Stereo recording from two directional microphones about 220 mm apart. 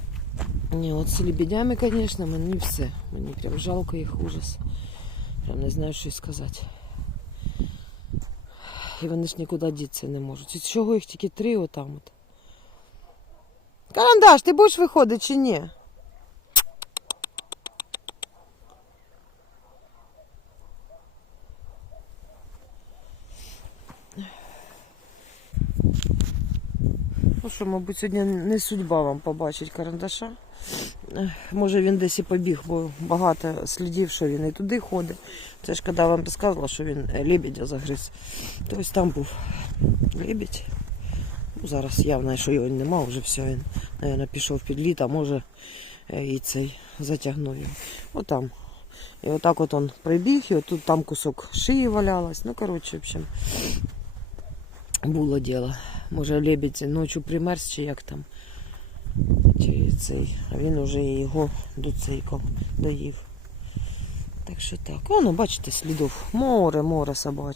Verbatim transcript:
Ні, от з лебедями, звісно, мені все. Мені прям жалко їх, ужас. Прям не знаю, що й сказати. І вони ж нікуди дітися не можуть. І з чого їх тільки три отам от. Карандаш, ти будеш виходити чи ні? Ну що, мабуть, сьогодні не судьба вам побачити карандаша. Може він десь і побіг, бо багато слідів, що він і туди ходить. Це ж коли вам сказала, що він лебедя загриз. Тобто там був лебедь. Ну, зараз явно, що його нема, вже все, він, мабуть, пішов під лід, а може і цей затягнув його. Отам. І отак от він прибіг, і отут там кусок шиї валялось. Ну, коротше, в общем, було діло. Може лебедь ночі примерз, чи як там. Чи цей. А він уже його доцейкав, доїв. Так що так. Воно, бачите, слідів. Море, море собаче.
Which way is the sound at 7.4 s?
20° left (ahead or behind).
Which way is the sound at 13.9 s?
20° left (ahead or behind).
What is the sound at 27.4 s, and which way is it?
Speech, 10° left (ahead or behind).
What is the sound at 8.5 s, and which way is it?
Speech, 20° left (ahead or behind).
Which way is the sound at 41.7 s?
30° left (ahead or behind).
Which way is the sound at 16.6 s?
20° left (ahead or behind).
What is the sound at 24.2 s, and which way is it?
Speech, 30° left (ahead or behind).